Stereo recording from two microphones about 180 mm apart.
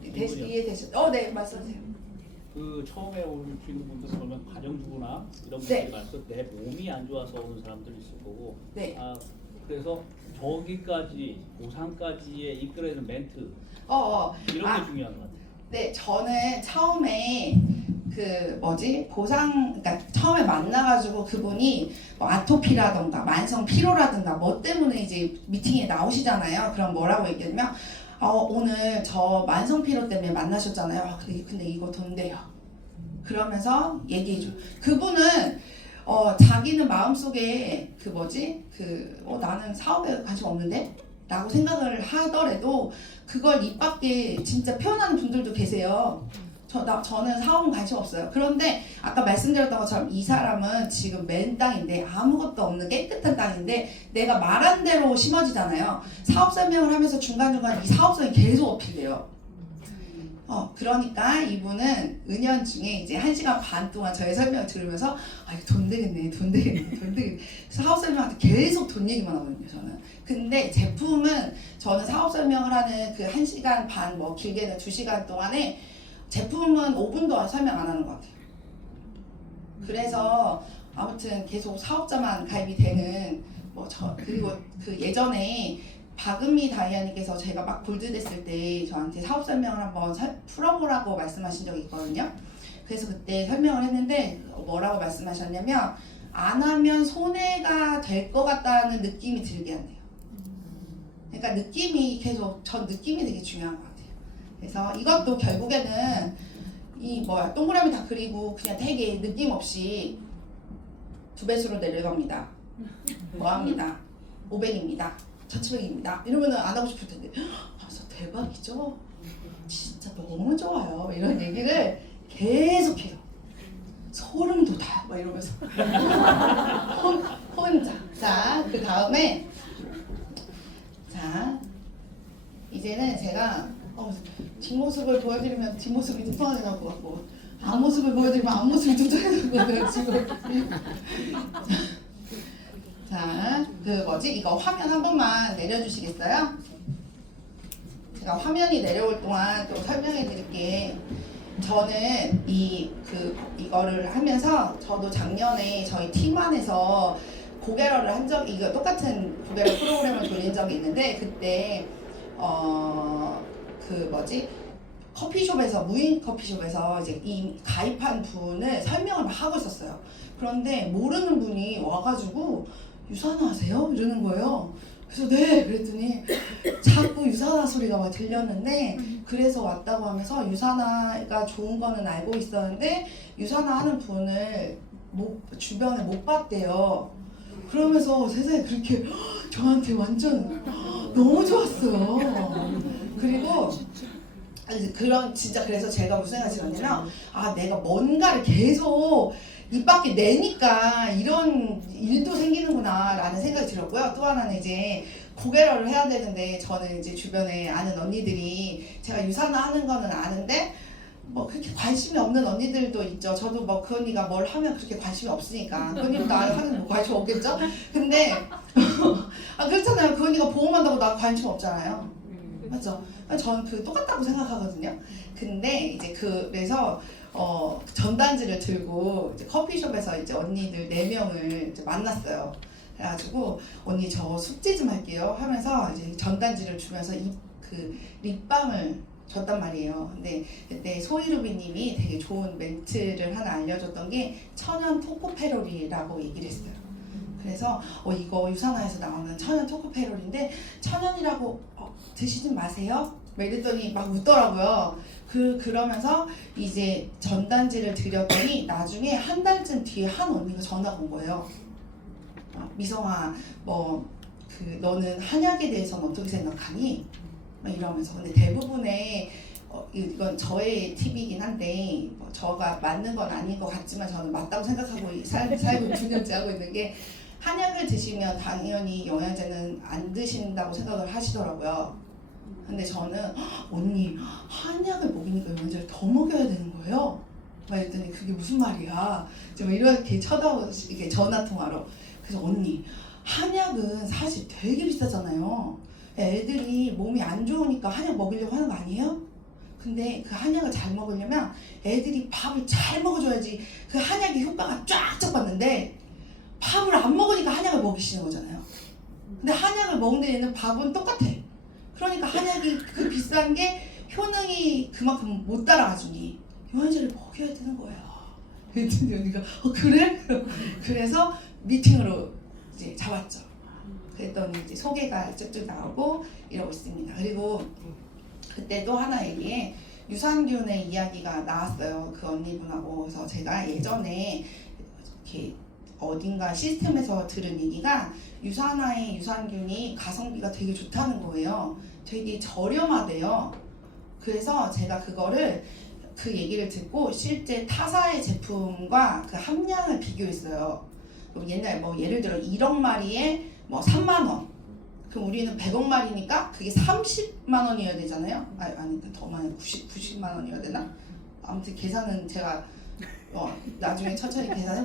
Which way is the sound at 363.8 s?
45° right (ahead or behind).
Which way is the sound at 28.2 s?
45° right (ahead or behind).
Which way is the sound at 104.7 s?
45° right (ahead or behind).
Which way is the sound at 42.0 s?
45° right (ahead or behind).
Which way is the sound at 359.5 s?
45° right (ahead or behind).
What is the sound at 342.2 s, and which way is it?
A woman's voice, 45° right (ahead or behind).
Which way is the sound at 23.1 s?
45° right (ahead or behind).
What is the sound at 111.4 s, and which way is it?
A woman's voice, 45° right (ahead or behind).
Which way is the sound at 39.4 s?
45° right (ahead or behind).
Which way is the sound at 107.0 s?
45° right (ahead or behind).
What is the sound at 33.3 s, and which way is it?
A man's voice, 45° right (ahead or behind).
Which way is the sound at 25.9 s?
45° right (ahead or behind).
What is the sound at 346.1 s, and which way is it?
A woman's voice, 45° right (ahead or behind).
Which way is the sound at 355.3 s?
45° right (ahead or behind).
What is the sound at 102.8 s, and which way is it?
A woman's voice, 45° right (ahead or behind).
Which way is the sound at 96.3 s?
45° right (ahead or behind).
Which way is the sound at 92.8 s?
45° right (ahead or behind).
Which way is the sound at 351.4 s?
45° right (ahead or behind).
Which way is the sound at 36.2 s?
45° right (ahead or behind).